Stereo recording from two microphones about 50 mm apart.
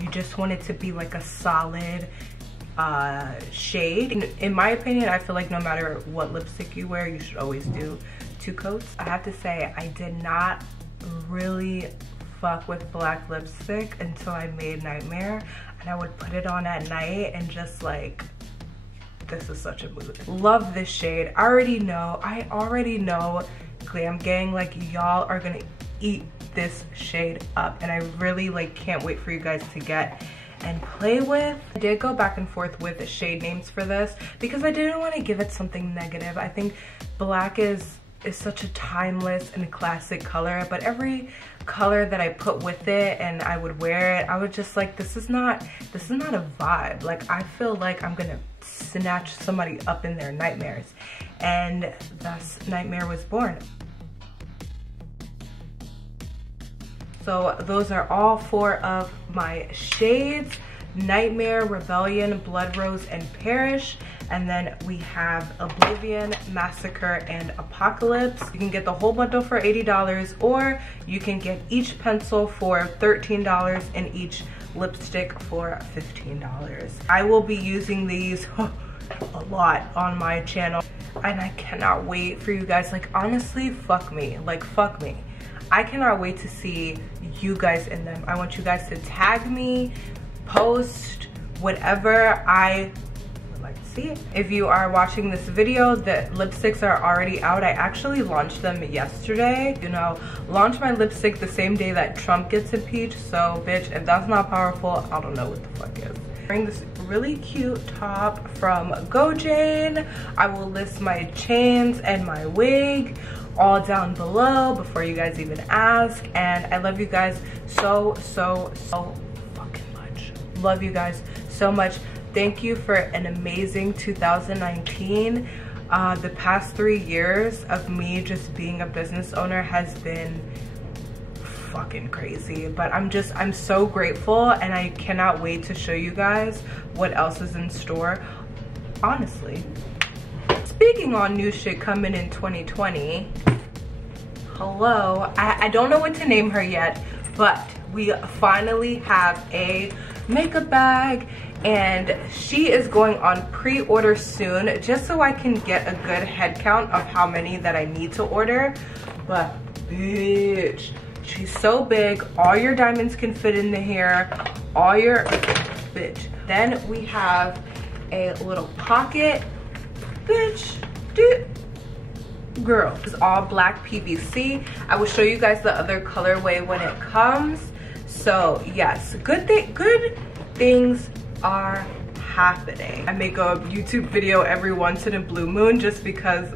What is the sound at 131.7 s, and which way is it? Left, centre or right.
Speech, centre.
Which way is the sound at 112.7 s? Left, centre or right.
Centre.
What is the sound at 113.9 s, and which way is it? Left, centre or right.
Speech, centre.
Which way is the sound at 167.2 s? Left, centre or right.
Left.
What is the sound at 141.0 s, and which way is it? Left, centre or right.
Speech, centre.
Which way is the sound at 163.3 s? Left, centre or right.
Centre.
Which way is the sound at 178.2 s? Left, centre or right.
Right.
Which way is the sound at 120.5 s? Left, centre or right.
Centre.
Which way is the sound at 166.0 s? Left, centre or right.
Centre.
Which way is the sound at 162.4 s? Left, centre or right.
Centre.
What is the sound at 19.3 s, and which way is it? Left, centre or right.
Speech, centre.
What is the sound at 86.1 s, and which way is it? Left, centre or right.
A woman's voice, right.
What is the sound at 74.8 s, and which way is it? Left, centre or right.
Speech, centre.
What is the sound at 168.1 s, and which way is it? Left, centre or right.
Speech, centre.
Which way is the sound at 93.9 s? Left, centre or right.
Centre.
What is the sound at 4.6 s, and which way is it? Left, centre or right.
Speech, centre.